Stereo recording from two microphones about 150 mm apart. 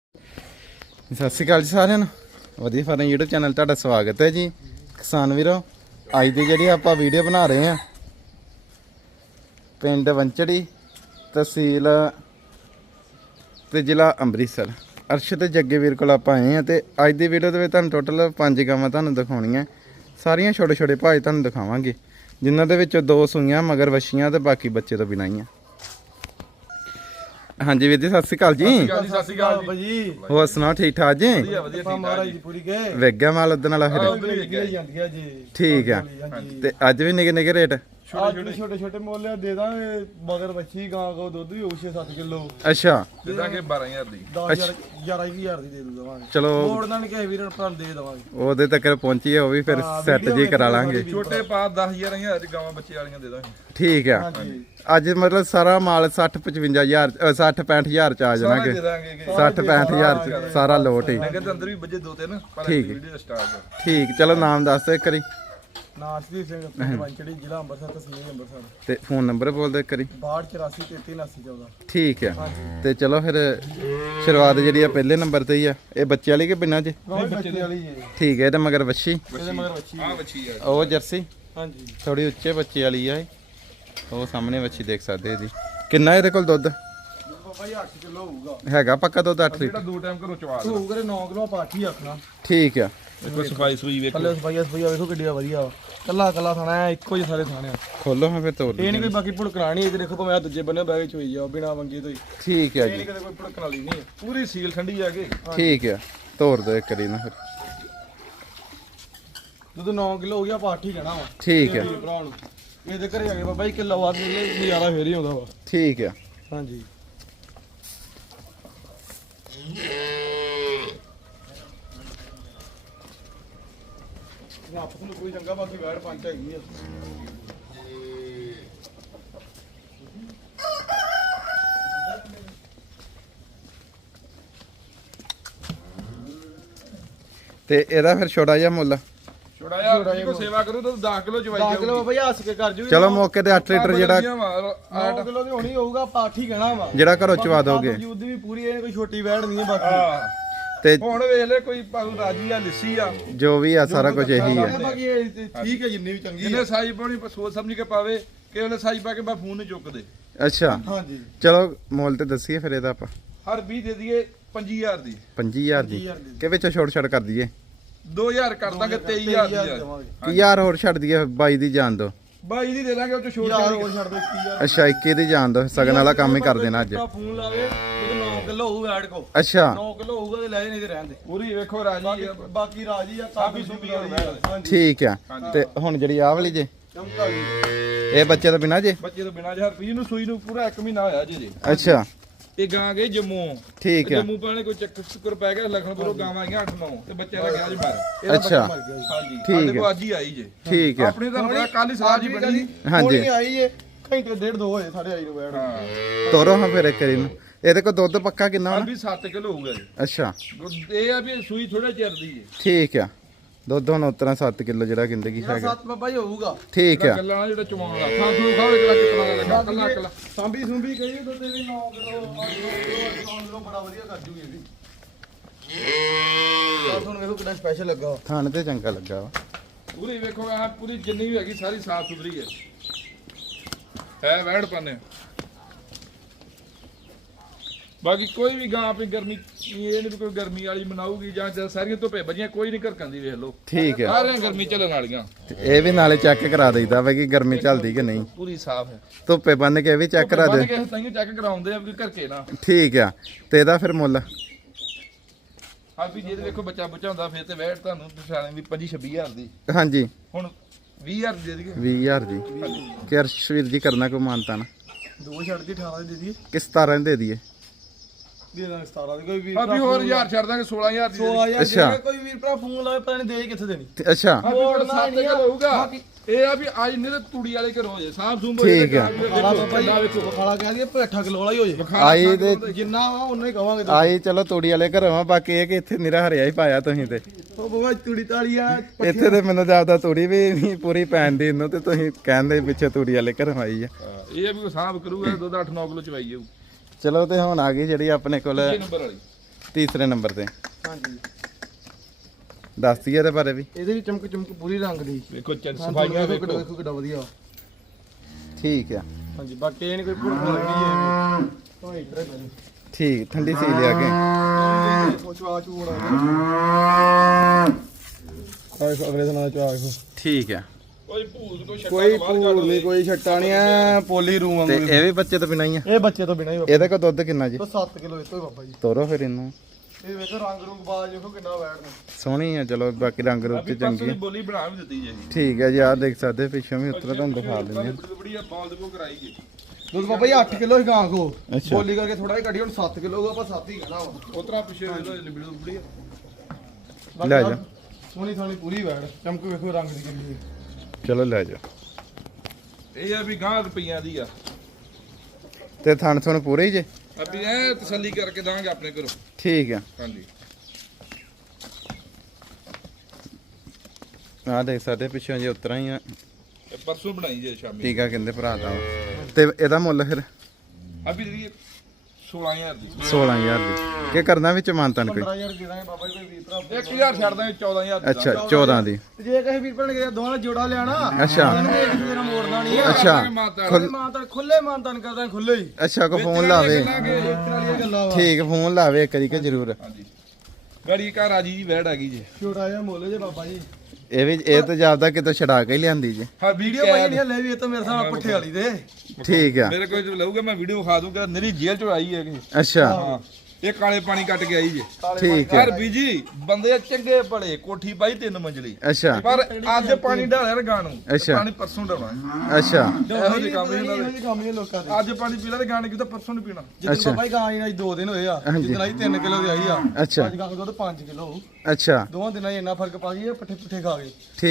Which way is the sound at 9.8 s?
25° right (ahead or behind).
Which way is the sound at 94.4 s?
10° right (ahead or behind).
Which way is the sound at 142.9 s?
20° right (ahead or behind).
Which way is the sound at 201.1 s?
15° left (ahead or behind).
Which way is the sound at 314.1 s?
10° left (ahead or behind).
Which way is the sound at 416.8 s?
25° right (ahead or behind).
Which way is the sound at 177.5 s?
50° left (ahead or behind).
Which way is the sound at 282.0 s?
25° right (ahead or behind).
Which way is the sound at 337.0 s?
30° right (ahead or behind).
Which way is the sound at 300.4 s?
5° left (ahead or behind).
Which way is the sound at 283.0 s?
55° left (ahead or behind).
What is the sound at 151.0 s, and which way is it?
A man's voice, 5° left (ahead or behind).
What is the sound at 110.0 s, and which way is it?
Speech, 25° left (ahead or behind).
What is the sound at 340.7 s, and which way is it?
Speech, 80° right.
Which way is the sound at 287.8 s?
90° left.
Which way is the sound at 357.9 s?
90° right.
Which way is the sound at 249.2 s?
20° right (ahead or behind).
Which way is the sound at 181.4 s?
20° left (ahead or behind).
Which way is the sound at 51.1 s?
10° left (ahead or behind).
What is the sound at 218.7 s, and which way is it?
A man's voice, 90° left.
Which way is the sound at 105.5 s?
25° right (ahead or behind).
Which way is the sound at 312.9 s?
15° right (ahead or behind).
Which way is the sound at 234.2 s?
90° right.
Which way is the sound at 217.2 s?
55° left (ahead or behind).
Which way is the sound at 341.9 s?
70° right (ahead or behind).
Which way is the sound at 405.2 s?
25° right (ahead or behind).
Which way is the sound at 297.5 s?
20° right (ahead or behind).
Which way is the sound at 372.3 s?
20° right (ahead or behind).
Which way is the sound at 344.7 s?
20° left (ahead or behind).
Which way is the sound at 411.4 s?
10° left (ahead or behind).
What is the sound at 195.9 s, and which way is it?
Speech, 60° left (ahead or behind).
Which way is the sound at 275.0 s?
35° left (ahead or behind).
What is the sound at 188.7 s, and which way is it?
Speech, 15° right (ahead or behind).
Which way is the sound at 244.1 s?
45° right (ahead or behind).